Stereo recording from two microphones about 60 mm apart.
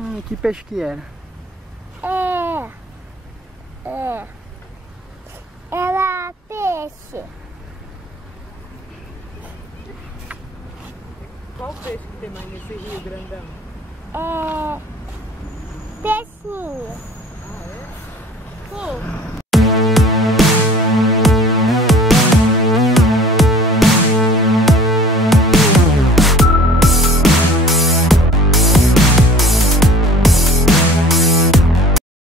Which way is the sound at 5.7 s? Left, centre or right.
Right.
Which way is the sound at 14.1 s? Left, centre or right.
Right.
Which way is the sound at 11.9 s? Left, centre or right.
Left.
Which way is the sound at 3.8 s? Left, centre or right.
Right.